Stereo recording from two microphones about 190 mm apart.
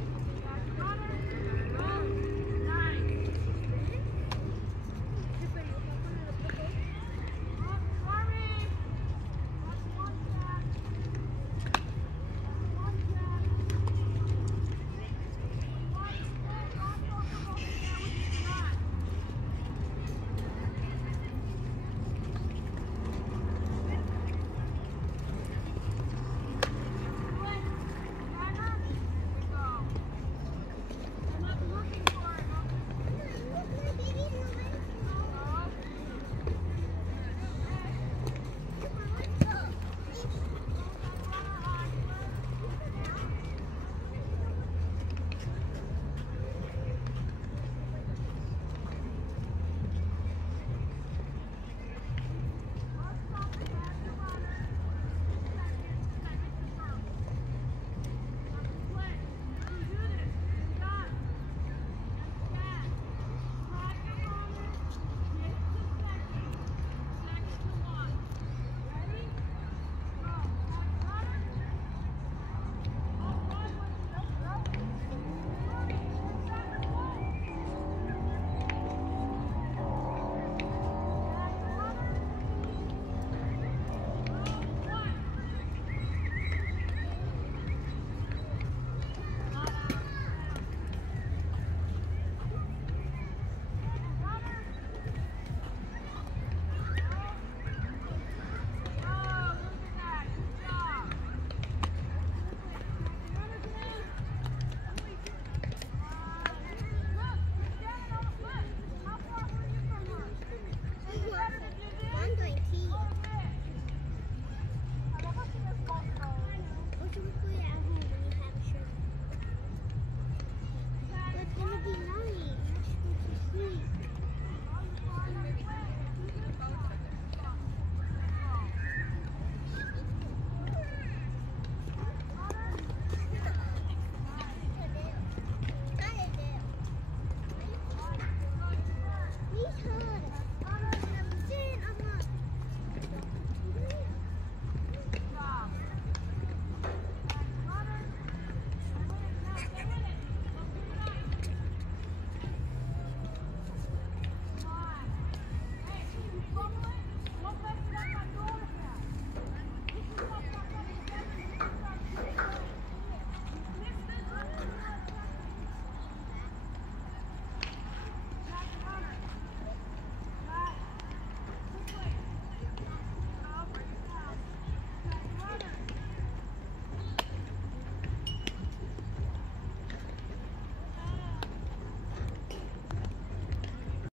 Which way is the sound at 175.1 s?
55° left (ahead or behind).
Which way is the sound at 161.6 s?
55° left (ahead or behind).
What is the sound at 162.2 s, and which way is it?
Fowl, 55° left (ahead or behind).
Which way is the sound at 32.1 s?
5° right (ahead or behind).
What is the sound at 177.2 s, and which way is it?
Chop, 5° right (ahead or behind).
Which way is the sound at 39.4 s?
55° right (ahead or behind).